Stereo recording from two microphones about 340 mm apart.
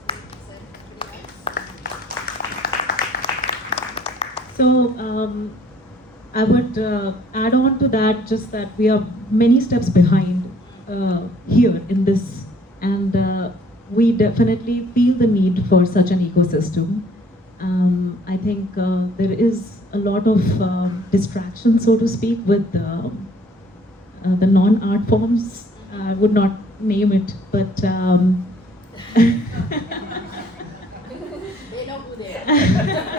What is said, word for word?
So um, I would uh, add on to that just that we are many steps behind uh, here in this, and uh, we definitely feel the need for such an ecosystem. Um, I think uh, there is a lot of uh, distraction, so to speak, with uh, uh, the non-art forms. I would not name it, but um, they don't do that.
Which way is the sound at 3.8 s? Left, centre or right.
Centre.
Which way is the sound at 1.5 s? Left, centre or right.
Left.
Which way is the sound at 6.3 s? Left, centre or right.
Left.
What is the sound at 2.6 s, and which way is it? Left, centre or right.
Applause, left.